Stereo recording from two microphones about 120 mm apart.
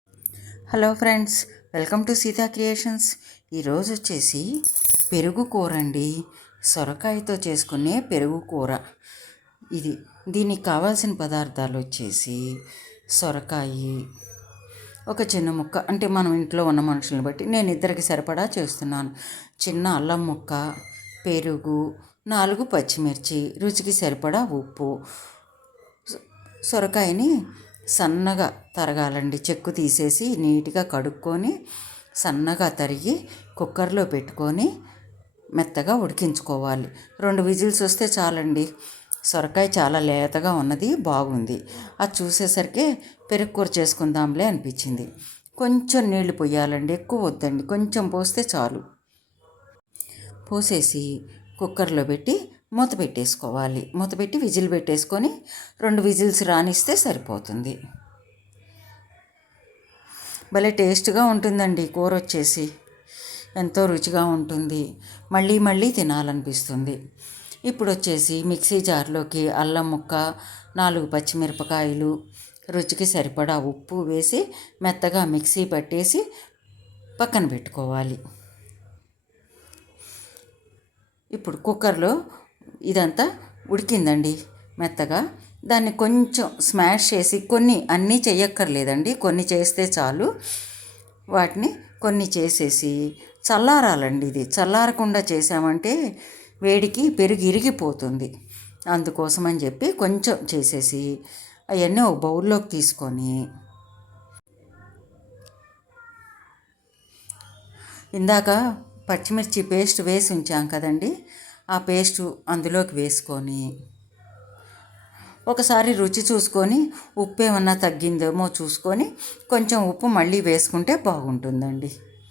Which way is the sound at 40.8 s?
30° left (ahead or behind).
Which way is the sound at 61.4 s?
30° left (ahead or behind).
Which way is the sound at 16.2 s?
10° left (ahead or behind).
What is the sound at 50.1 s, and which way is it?
A woman's voice, 30° left (ahead or behind).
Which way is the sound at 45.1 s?
10° left (ahead or behind).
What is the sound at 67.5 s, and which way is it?
A woman's voice, 30° left (ahead or behind).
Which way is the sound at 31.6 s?
10° left (ahead or behind).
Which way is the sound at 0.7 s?
35° left (ahead or behind).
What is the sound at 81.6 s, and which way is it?
A woman's voice, 30° left (ahead or behind).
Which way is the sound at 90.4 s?
5° left (ahead or behind).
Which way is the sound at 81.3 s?
30° left (ahead or behind).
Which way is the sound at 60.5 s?
30° left (ahead or behind).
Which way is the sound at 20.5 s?
30° left (ahead or behind).